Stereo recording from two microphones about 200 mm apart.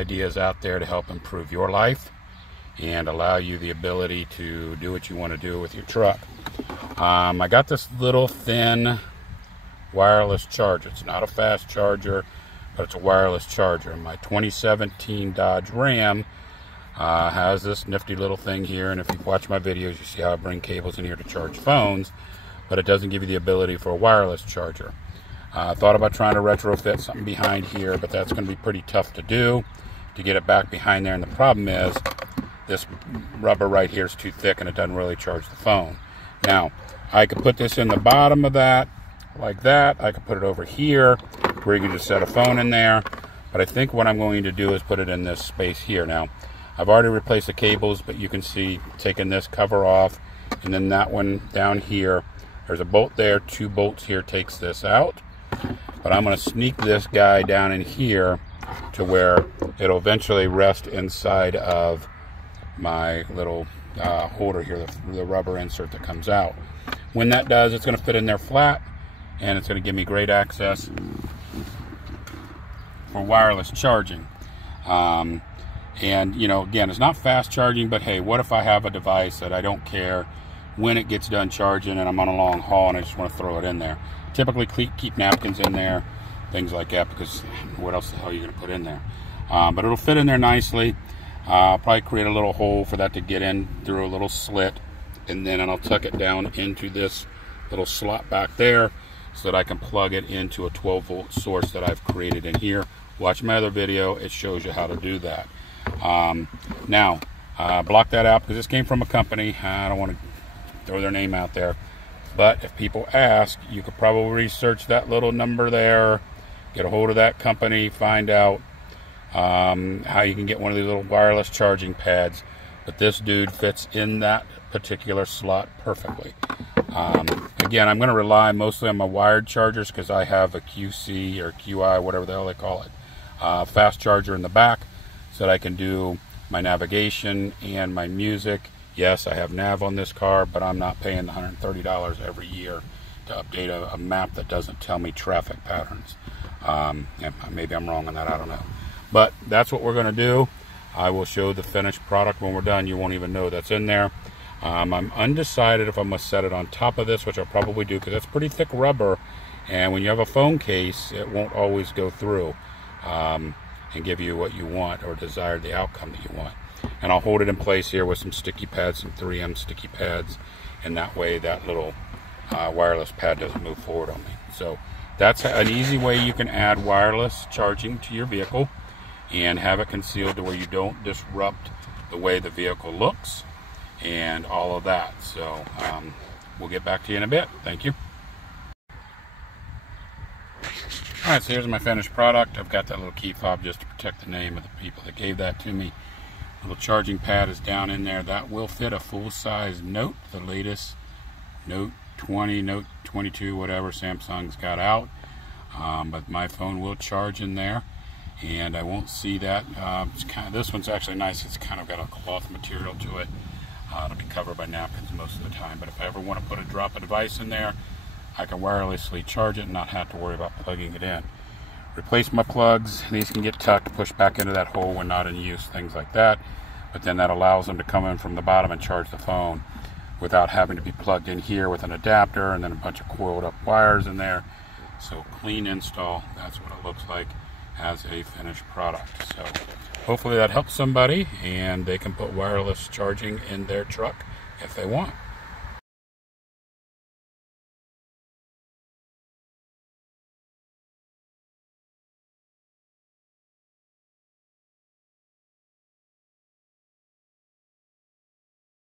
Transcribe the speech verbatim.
ideas out there to help improve your life and allow you the ability to do what you want to do with your truck. Um, I got this little thin wireless charger. It's not a fast charger, but it's a wireless charger. My twenty seventeen Dodge Ram uh, has this nifty little thing here, and if you watch my videos, you see how I bring cables in here to charge phones, but it doesn't give you the ability for a wireless charger. I uh, thought about trying to retrofit something behind here, but that's going to be pretty tough to do, to get it back behind there, and the problem is this rubber right here is too thick and it doesn't really charge the phone. Now, I could put this in the bottom of that, like that. I could put it over here, where you can just set a phone in there, but I think what I'm going to do is put it in this space here. Now, I've already replaced the cables, but you can see, taking this cover off, and then that one down here, there's a bolt there, two bolts here takes this out. But I'm going to sneak this guy down in here to where it'll eventually rest inside of my little uh, holder here, the, the rubber insert that comes out. When that does, it's going to fit in there flat, and it's going to give me great access for wireless charging. Um, and, you know, again, it's not fast charging, but hey, what if I have a device that I don't care when it gets done charging and I'm on a long haul and I just want to throw it in there? Typically keep napkins in there, things like that, because what else the hell are you going to put in there? Um, but it'll fit in there nicely. Uh, I'll probably create a little hole for that to get in through a little slit, and then I'll tuck it down into this little slot back there so that I can plug it into a twelve volt source that I've created in here. Watch my other video, it shows you how to do that. Um, now, uh, block that out because this came from a company. I don't want to throw their name out there. But if people ask, you could probably research that little number there, get a hold of that company, find out um, how you can get one of these little wireless charging pads. But this dude fits in that particular slot perfectly. Um, again, I'm going to rely mostly on my wired chargers because I have a Q C or Q I, whatever the hell they call it, uh, fast charger in the back so that I can do my navigation and my music. Yes, I have nav on this car, but I'm not paying one hundred thirty dollars every year to update a, a map that doesn't tell me traffic patterns. Um, yeah, maybe I'm wrong on that, I don't know. But that's what we're going to do. I will show the finished product when we're done. You won't even know that's in there. Um, I'm undecided if I'm going to set it on top of this, which I'll probably do because it's pretty thick rubber, and when you have a phone case, it won't always go through um, and give you what you want or desire the outcome that you want. And I'll hold it in place here with some sticky pads, some three M sticky pads, and that way that little uh, wireless pad doesn't move forward on me. So that's an easy way you can add wireless charging to your vehicle and have it concealed to where you don't disrupt the way the vehicle looks and all of that. So um, we'll get back to you in a bit. Thank you. Alright, so here's my finished product. I've got that little key fob just to protect the name of the people that gave that to me. Little charging pad is down in there. That will fit a full-size Note, the latest Note twenty, Note twenty-two, whatever Samsung's got out. Um, but my phone will charge in there, and I won't see that. Uh, it's kind of, this one's actually nice. It's kind of got a cloth material to it. Uh, it'll be covered by napkins most of the time. But if I ever want to put a drop a device in there, I can wirelessly charge it and not have to worry about plugging it in. Replace my plugs. These can get tucked, pushed back into that hole when not in use, things like that. But then that allows them to come in from the bottom and charge the phone without having to be plugged in here with an adapter and then a bunch of coiled up wires in there. So clean install. That's what it looks like as a finished product. So hopefully that helps somebody and they can put wireless charging in their truck if they want.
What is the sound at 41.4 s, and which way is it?
Speech, 10° left (ahead or behind).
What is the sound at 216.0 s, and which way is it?
Speech, 25° left (ahead or behind).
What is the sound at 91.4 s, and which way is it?
Speech, 30° left (ahead or behind).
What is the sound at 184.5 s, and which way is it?
Speech, 10° left (ahead or behind).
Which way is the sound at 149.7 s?
20° left (ahead or behind).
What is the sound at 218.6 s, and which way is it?
Speech, 20° left (ahead or behind).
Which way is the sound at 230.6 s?
20° left (ahead or behind).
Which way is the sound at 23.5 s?
25° left (ahead or behind).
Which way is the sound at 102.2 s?
25° left (ahead or behind).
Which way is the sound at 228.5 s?
Centre (ahead or behind).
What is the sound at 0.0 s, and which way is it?
Speech, 20° left (ahead or behind).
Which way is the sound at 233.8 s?
25° left (ahead or behind).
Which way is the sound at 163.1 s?
30° left (ahead or behind).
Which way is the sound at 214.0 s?
20° left (ahead or behind).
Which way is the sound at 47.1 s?
25° left (ahead or behind).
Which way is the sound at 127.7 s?
30° left (ahead or behind).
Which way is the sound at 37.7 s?
5° left (ahead or behind).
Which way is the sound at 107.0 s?
25° left (ahead or behind).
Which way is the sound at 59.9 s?
Centre (ahead or behind).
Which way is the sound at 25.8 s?
20° left (ahead or behind).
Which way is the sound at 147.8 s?
30° left (ahead or behind).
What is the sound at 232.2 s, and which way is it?
Speech, 5° left (ahead or behind).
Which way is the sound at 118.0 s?
30° left (ahead or behind).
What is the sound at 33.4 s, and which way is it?
Speech, 15° left (ahead or behind).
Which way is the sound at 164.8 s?
30° left (ahead or behind).